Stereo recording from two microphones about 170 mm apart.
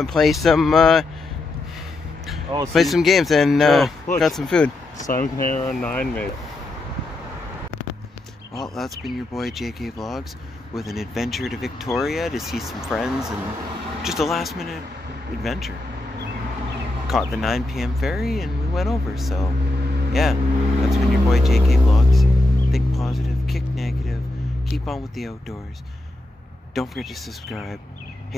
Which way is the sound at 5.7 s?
5° left (ahead or behind).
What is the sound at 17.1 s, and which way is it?
Speech, centre (ahead or behind).